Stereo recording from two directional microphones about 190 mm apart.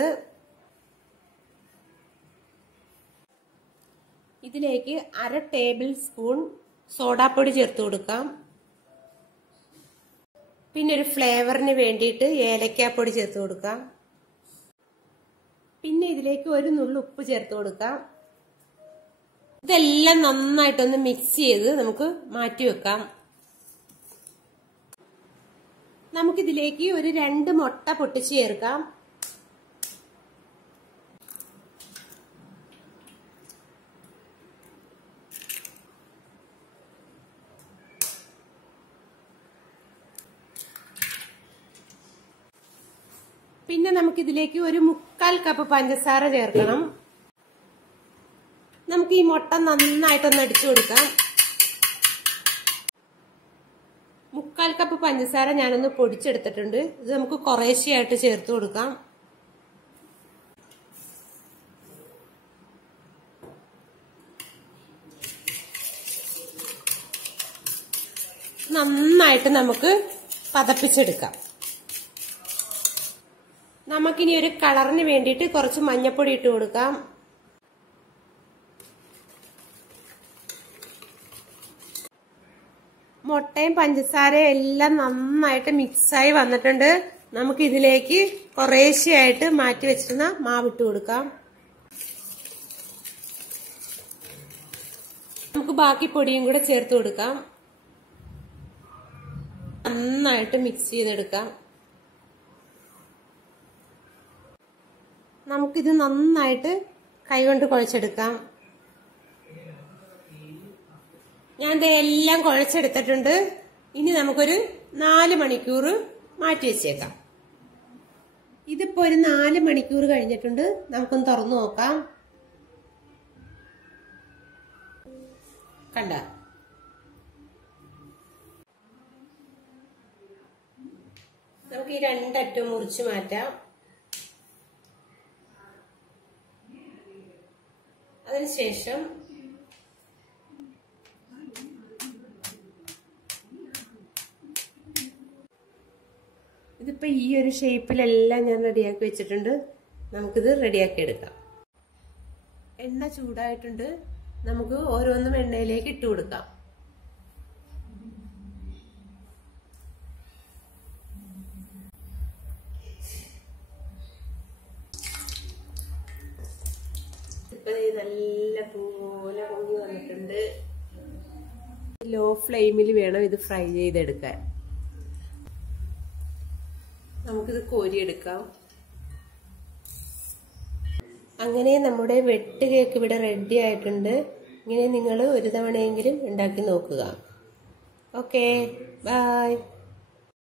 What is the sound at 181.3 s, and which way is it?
A woman's voice, 30° right (ahead or behind).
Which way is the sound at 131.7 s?
35° right (ahead or behind).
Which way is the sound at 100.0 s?
20° right (ahead or behind).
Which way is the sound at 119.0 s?
45° right (ahead or behind).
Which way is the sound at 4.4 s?
30° right (ahead or behind).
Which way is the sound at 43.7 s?
25° right (ahead or behind).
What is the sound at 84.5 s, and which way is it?
A woman's voice, 20° right (ahead or behind).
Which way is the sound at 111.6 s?
30° right (ahead or behind).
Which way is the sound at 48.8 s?
30° right (ahead or behind).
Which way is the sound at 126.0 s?
45° right (ahead or behind).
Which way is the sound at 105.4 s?
20° right (ahead or behind).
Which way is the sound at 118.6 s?
45° right (ahead or behind).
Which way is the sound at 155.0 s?
55° left (ahead or behind).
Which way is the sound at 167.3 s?
Centre (ahead or behind).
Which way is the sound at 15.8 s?
30° right (ahead or behind).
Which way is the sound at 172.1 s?
55° left (ahead or behind).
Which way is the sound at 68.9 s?
15° right (ahead or behind).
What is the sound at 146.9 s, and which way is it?
A woman's voice, 45° right (ahead or behind).